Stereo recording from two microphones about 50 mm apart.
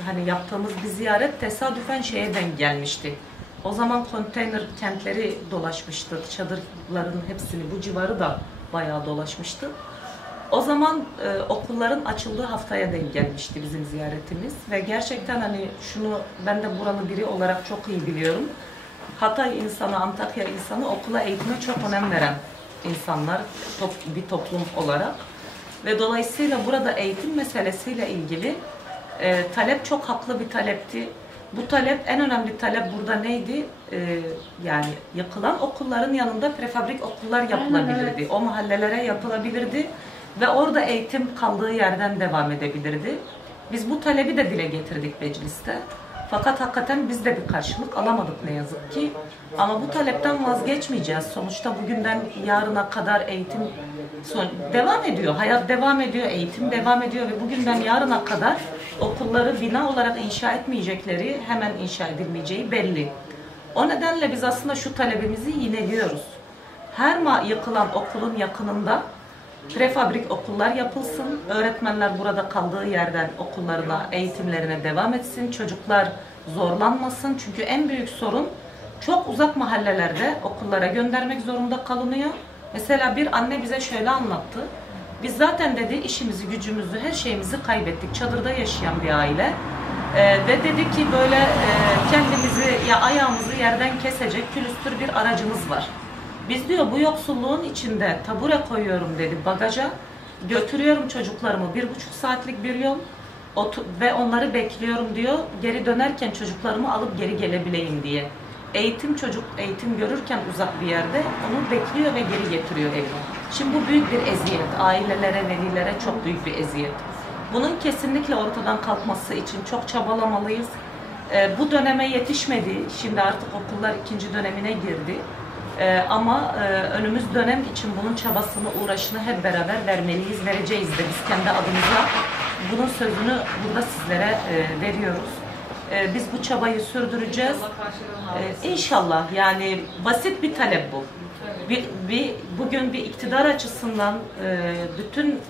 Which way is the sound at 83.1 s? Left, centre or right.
Centre.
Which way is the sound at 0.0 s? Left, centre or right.
Centre.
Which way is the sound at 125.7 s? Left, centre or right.
Centre.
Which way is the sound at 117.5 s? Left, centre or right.
Centre.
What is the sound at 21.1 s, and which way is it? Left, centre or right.
A woman's voice, centre.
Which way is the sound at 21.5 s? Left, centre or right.
Left.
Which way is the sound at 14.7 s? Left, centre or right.
Centre.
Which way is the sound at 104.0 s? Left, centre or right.
Centre.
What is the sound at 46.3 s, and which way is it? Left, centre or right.
A woman's voice, centre.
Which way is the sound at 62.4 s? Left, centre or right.
Centre.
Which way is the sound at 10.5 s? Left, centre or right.
Centre.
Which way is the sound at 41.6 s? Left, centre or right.
Centre.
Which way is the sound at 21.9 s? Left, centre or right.
Centre.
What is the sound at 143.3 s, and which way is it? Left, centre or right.
A woman's voice, centre.